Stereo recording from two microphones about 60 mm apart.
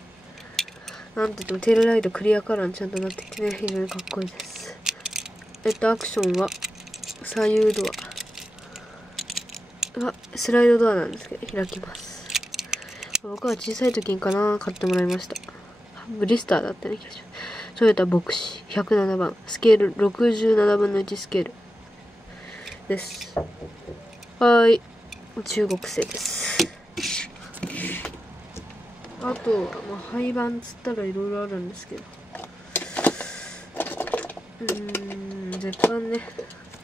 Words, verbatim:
なんといってもテールライトクリアカラーにちゃんとなってきてね、非常にかっこいいです。えっと、アクションは、左右ドア。が、スライドドアなんですけど、開きます。僕は小さい時にかな、買ってもらいました。ブリスターだったね、気がします。トヨタボクシひゃくななばん。スケールろくじゅうななぶんのいちスケール。です。はい。中国製です。あと、まあ、廃盤つったらいろいろあるんですけど。うーん、絶版ね。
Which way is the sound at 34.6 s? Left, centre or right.
Left.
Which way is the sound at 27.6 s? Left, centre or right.
Left.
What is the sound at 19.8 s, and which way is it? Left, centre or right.
Speech, left.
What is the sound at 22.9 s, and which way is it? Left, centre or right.
Speech, left.